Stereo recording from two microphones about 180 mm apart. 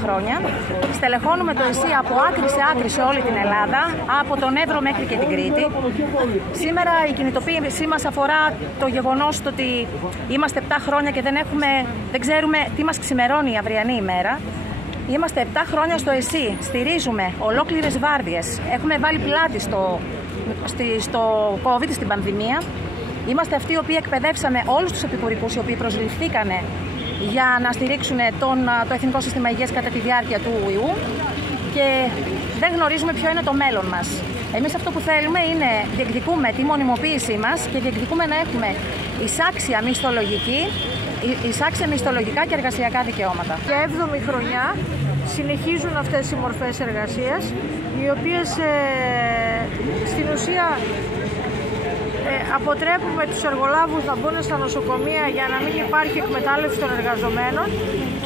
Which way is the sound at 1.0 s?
15° right (ahead or behind).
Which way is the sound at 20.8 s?
15° right (ahead or behind).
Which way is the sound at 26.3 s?
15° right (ahead or behind).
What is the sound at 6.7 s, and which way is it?
Speech, 15° right (ahead or behind).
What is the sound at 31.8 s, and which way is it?
Speech, 20° right (ahead or behind).